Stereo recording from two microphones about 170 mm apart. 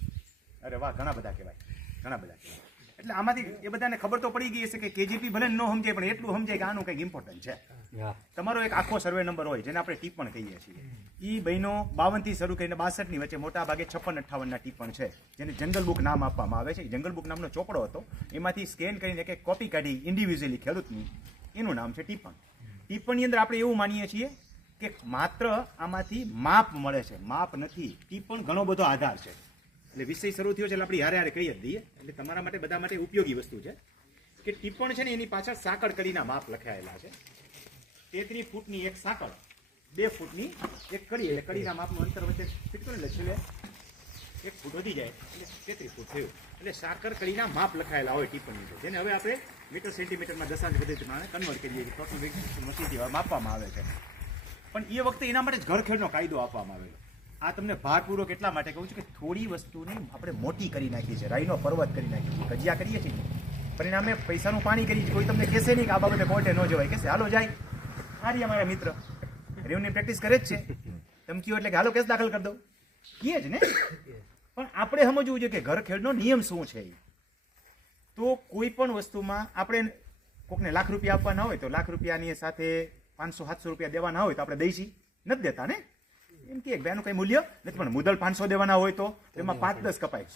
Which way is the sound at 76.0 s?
15° left (ahead or behind).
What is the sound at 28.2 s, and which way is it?
Speech, 35° left (ahead or behind).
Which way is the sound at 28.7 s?
50° left (ahead or behind).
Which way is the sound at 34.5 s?
90° left.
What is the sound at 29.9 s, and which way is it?
A man's voice, 70° left (ahead or behind).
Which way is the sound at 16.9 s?
5° right (ahead or behind).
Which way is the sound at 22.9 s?
10° right (ahead or behind).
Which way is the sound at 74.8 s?
5° right (ahead or behind).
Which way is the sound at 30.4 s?
80° left.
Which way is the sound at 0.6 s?
20° right (ahead or behind).